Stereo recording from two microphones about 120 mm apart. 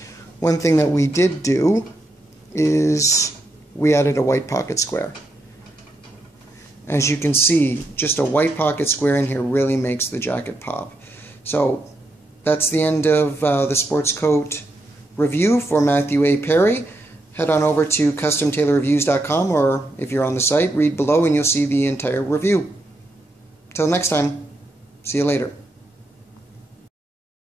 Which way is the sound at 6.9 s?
25° left (ahead or behind).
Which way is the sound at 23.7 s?
20° left (ahead or behind).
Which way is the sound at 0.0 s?
25° left (ahead or behind).